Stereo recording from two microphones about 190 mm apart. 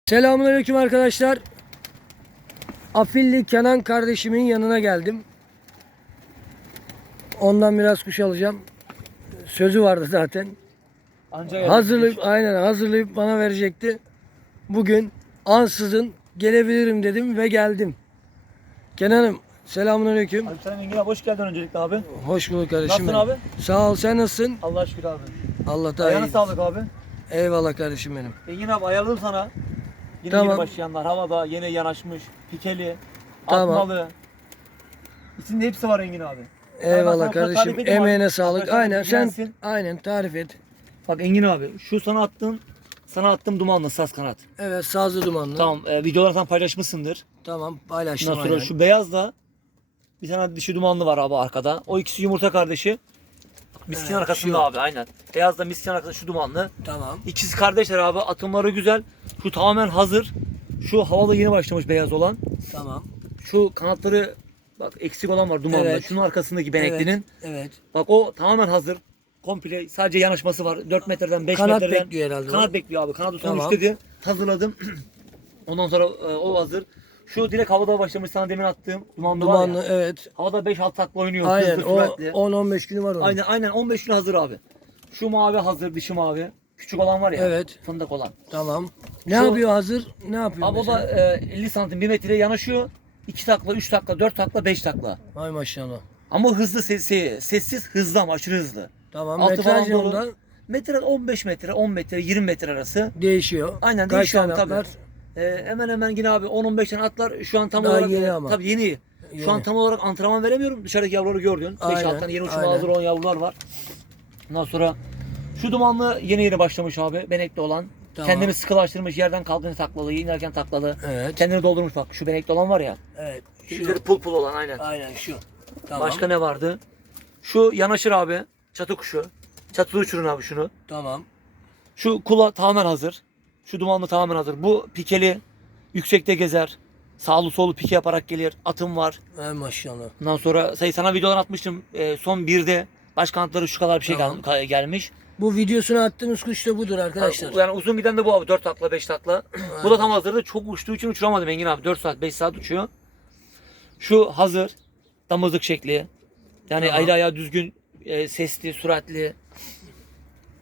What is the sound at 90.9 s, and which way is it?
Speech, 55° right (ahead or behind).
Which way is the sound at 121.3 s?
55° right (ahead or behind).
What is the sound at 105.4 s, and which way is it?
Speech, 65° right (ahead or behind).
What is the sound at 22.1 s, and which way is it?
Speech, centre (ahead or behind).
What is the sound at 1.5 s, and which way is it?
Pigeon, 45° right (ahead or behind).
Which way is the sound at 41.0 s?
50° right (ahead or behind).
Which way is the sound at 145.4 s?
5° left (ahead or behind).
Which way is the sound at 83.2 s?
60° right (ahead or behind).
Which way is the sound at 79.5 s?
5° right (ahead or behind).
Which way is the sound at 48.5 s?
45° right (ahead or behind).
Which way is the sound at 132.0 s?
40° right (ahead or behind).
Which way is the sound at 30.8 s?
30° right (ahead or behind).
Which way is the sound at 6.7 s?
65° right (ahead or behind).